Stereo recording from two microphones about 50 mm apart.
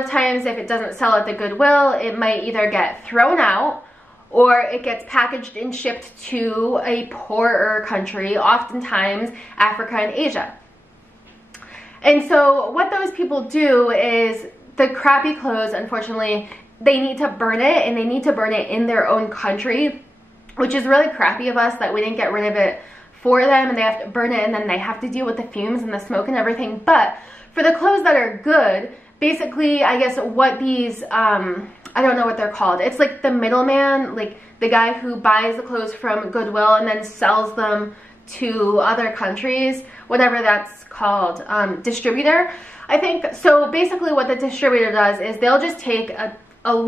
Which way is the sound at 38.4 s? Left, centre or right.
Left.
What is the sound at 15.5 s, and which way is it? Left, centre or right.
A woman's voice, left.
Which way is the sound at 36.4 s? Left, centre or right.
Left.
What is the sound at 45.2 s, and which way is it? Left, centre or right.
A woman's voice, centre.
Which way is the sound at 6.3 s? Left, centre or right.
Left.